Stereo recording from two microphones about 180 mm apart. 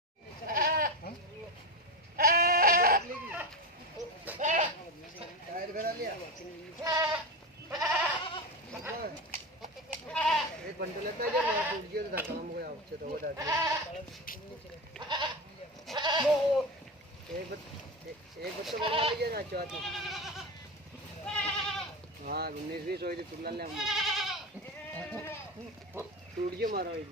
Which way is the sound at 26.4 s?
60° right (ahead or behind).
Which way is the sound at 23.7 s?
Centre (ahead or behind).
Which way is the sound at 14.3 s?
50° left (ahead or behind).